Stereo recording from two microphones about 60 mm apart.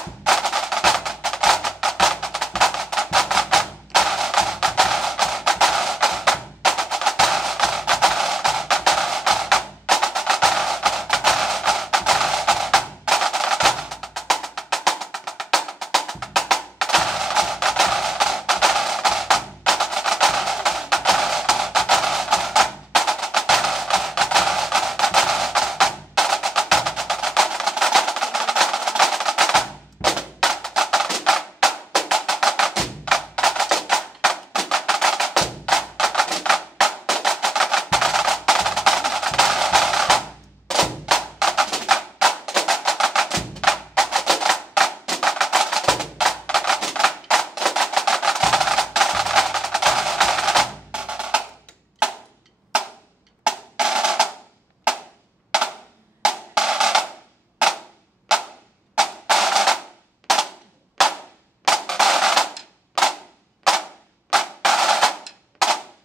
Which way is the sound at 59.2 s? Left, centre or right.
Centre.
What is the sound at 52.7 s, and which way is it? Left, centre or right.
Drum, centre.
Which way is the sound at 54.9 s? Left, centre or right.
Centre.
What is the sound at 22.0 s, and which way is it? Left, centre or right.
Music, centre.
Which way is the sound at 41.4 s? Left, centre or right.
Centre.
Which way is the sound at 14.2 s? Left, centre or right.
Centre.